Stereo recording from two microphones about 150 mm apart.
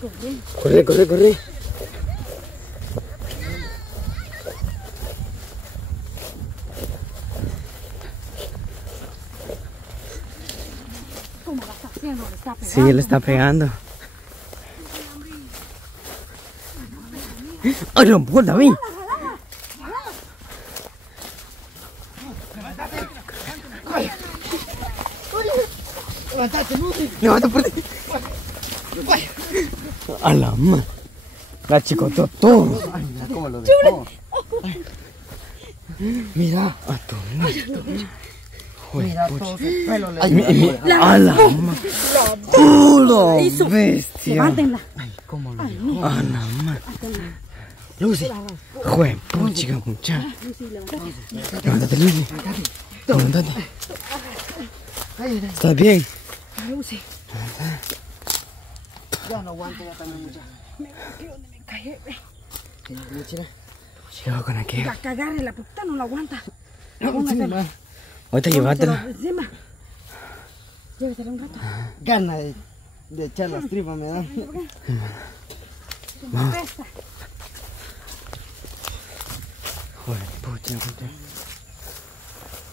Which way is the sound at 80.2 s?
Centre (ahead or behind).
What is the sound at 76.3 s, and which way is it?
Speech, 20° left (ahead or behind).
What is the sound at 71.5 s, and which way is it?
Speech, 25° left (ahead or behind).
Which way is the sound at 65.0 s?
10° right (ahead or behind).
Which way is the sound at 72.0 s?
45° left (ahead or behind).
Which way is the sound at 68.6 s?
Centre (ahead or behind).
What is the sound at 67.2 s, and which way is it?
Speech, 5° left (ahead or behind).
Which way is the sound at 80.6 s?
20° left (ahead or behind).